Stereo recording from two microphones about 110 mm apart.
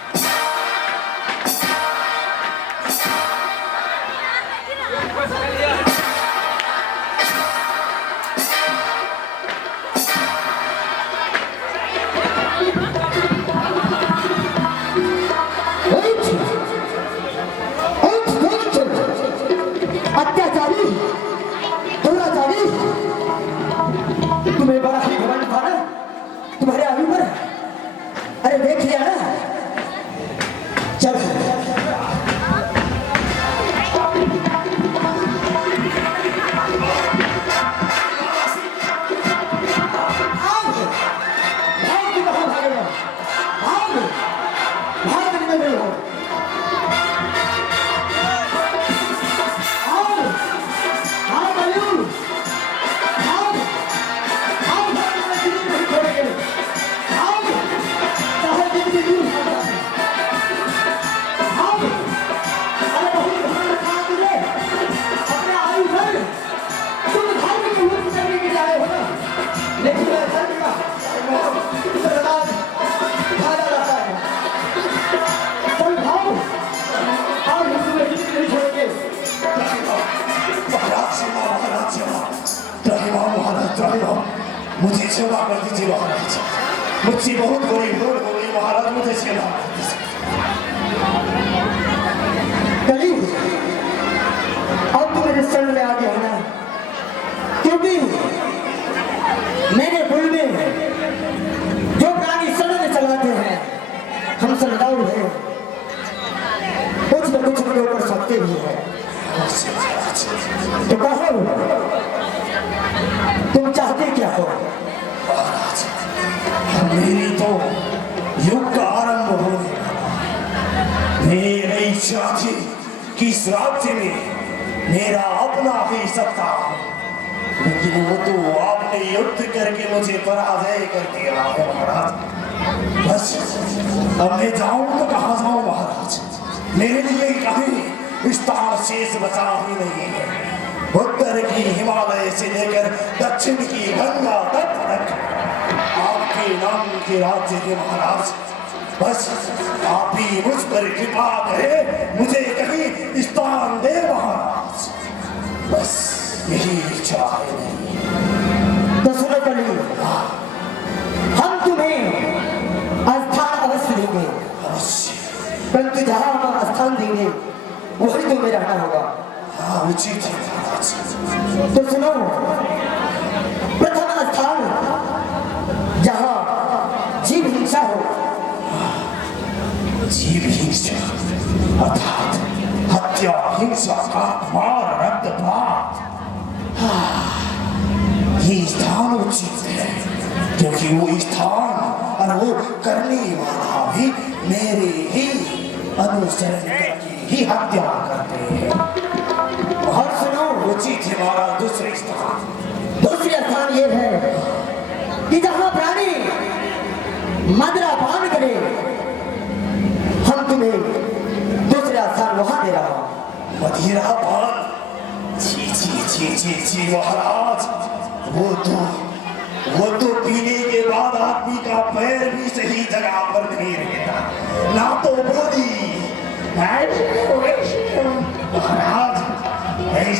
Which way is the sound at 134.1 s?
15° left (ahead or behind).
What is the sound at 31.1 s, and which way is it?
Music, 15° left (ahead or behind).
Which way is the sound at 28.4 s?
15° left (ahead or behind).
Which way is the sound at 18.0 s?
15° left (ahead or behind).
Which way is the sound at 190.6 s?
15° left (ahead or behind).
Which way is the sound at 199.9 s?
15° left (ahead or behind).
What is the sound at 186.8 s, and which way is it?
Gasp, 15° left (ahead or behind).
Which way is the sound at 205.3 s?
15° left (ahead or behind).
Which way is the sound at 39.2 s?
30° left (ahead or behind).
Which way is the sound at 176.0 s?
15° left (ahead or behind).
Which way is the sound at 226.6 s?
20° left (ahead or behind).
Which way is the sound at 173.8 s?
15° left (ahead or behind).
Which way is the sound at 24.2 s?
15° left (ahead or behind).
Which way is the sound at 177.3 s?
15° left (ahead or behind).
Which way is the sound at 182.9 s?
15° left (ahead or behind).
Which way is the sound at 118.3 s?
15° left (ahead or behind).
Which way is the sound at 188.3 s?
15° left (ahead or behind).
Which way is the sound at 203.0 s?
15° left (ahead or behind).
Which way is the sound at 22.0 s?
15° left (ahead or behind).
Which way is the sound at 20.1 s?
15° left (ahead or behind).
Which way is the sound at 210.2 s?
15° left (ahead or behind).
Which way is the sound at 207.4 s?
15° left (ahead or behind).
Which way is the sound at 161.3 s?
15° left (ahead or behind).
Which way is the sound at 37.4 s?
20° left (ahead or behind).